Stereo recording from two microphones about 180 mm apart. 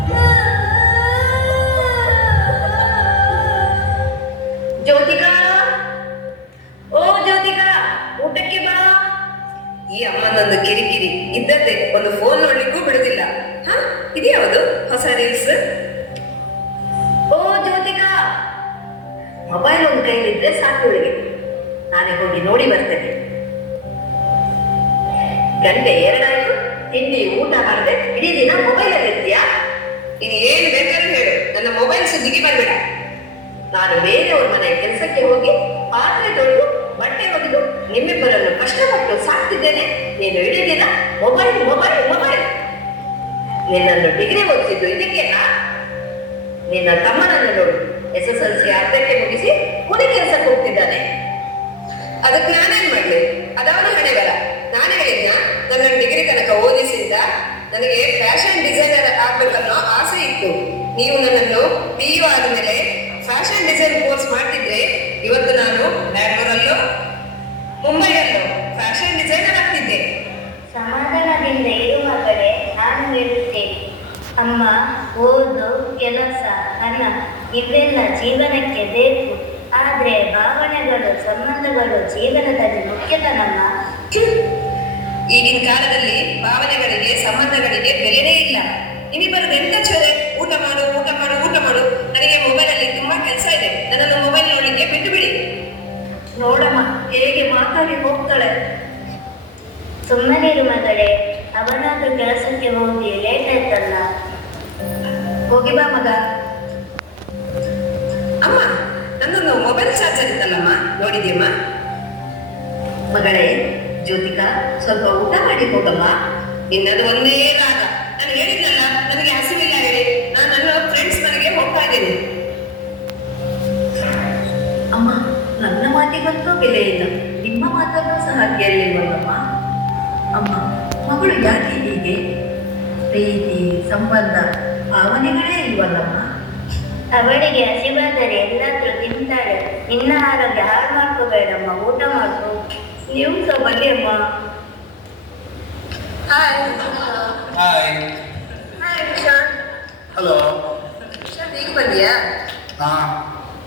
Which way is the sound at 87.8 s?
45° left (ahead or behind).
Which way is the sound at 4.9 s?
40° left (ahead or behind).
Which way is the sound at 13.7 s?
45° left (ahead or behind).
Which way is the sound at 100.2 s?
40° left (ahead or behind).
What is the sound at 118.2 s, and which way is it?
Music, 40° left (ahead or behind).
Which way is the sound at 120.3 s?
40° left (ahead or behind).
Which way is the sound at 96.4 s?
40° left (ahead or behind).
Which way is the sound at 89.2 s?
50° left (ahead or behind).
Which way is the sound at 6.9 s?
40° left (ahead or behind).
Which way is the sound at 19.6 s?
40° left (ahead or behind).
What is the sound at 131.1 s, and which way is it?
Music, 45° left (ahead or behind).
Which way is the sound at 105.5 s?
55° left (ahead or behind).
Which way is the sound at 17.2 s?
40° left (ahead or behind).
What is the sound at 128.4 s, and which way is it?
A woman's voice, 45° left (ahead or behind).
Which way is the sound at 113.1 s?
45° left (ahead or behind).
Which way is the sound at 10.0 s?
40° left (ahead or behind).